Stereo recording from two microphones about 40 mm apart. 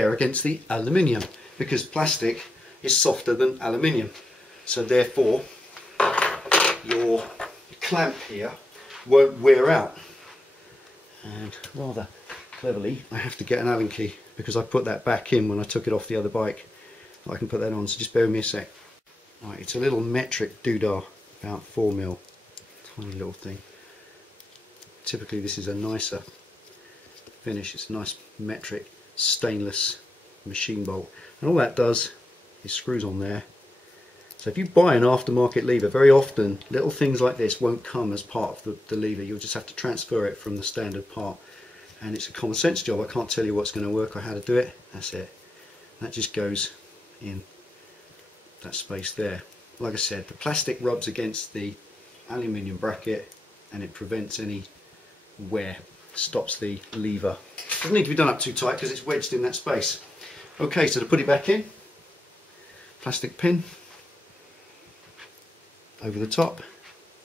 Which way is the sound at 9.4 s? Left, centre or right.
Centre.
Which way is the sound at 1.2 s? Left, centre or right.
Centre.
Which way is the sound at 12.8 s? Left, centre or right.
Left.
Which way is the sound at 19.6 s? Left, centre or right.
Left.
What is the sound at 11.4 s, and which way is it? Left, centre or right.
Speech, centre.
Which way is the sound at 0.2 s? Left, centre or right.
Left.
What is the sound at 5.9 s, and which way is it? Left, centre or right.
Cutlery, left.